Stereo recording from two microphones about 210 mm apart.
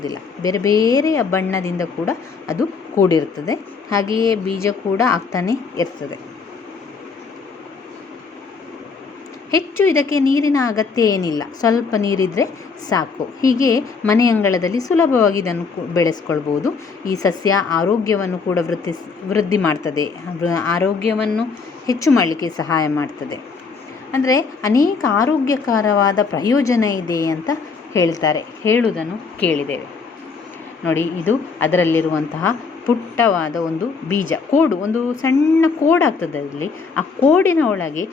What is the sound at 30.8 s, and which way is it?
A woman's voice, 10° left (ahead or behind).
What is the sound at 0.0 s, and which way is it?
Speech, 20° left (ahead or behind).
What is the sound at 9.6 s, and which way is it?
A woman's voice, 75° left (ahead or behind).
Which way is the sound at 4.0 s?
25° right (ahead or behind).